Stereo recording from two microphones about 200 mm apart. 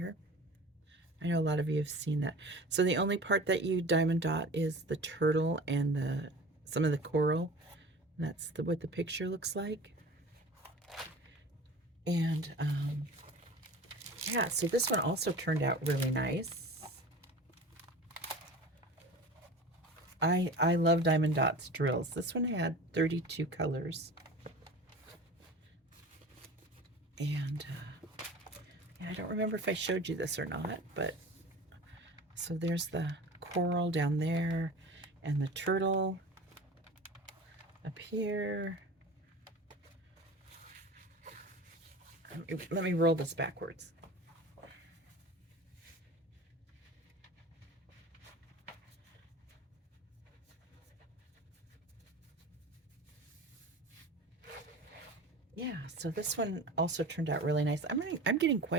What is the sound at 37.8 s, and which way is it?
Speech, 60° right (ahead or behind).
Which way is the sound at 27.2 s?
60° right (ahead or behind).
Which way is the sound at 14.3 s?
55° right (ahead or behind).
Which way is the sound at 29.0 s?
60° right (ahead or behind).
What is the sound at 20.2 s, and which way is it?
Speech, 55° right (ahead or behind).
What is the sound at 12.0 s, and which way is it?
Speech, 55° right (ahead or behind).